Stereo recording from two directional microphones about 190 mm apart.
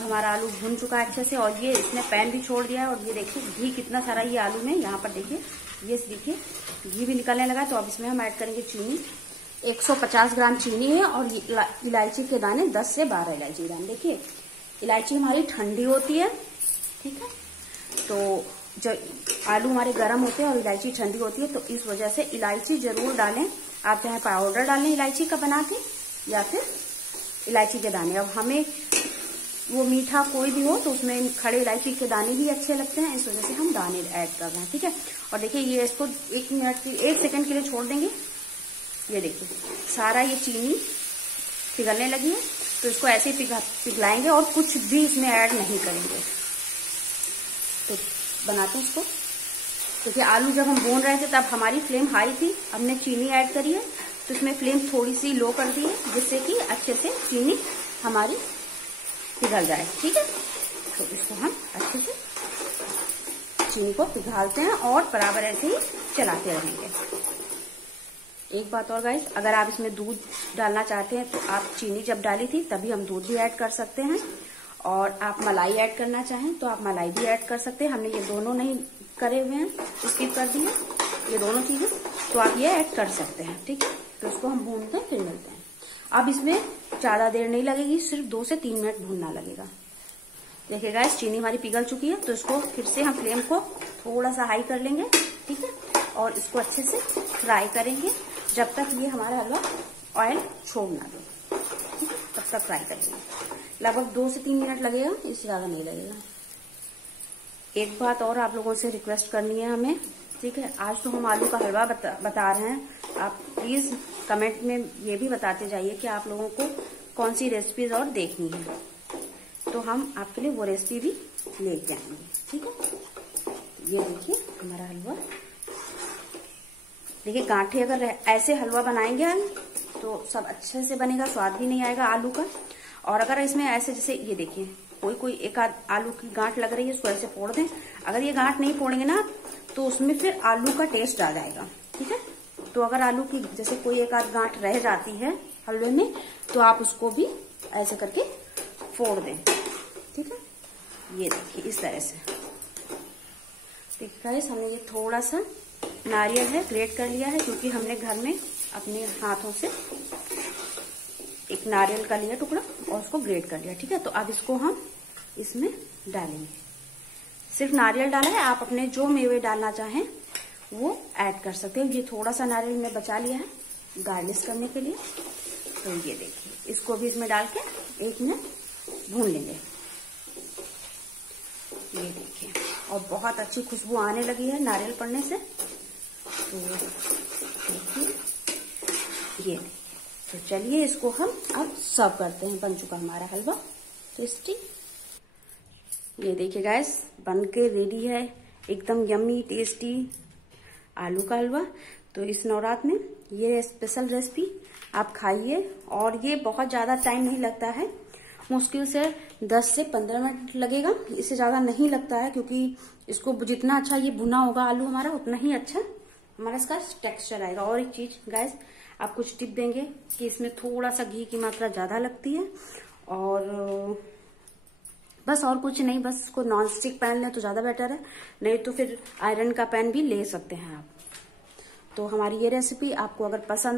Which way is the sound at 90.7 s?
15° right (ahead or behind).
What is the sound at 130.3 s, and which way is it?
A woman's voice, 15° right (ahead or behind).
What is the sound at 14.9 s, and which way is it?
A woman's voice, 25° right (ahead or behind).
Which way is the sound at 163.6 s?
Centre (ahead or behind).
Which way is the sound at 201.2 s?
5° right (ahead or behind).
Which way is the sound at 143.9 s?
15° left (ahead or behind).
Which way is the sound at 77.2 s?
10° left (ahead or behind).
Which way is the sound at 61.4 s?
Centre (ahead or behind).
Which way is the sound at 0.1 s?
5° right (ahead or behind).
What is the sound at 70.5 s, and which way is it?
Speech, 5° right (ahead or behind).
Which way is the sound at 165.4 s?
5° left (ahead or behind).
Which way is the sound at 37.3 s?
5° right (ahead or behind).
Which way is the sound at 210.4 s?
20° right (ahead or behind).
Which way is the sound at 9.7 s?
15° right (ahead or behind).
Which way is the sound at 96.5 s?
10° right (ahead or behind).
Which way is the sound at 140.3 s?
15° left (ahead or behind).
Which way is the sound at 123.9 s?
20° left (ahead or behind).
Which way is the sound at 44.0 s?
15° right (ahead or behind).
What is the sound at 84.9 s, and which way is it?
A woman's voice, 20° right (ahead or behind).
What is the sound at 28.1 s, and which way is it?
Speech, 10° right (ahead or behind).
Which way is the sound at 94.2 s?
10° right (ahead or behind).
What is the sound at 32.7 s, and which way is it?
Speech, 15° right (ahead or behind).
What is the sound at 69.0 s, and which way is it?
Speech, 5° left (ahead or behind).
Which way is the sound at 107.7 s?
Centre (ahead or behind).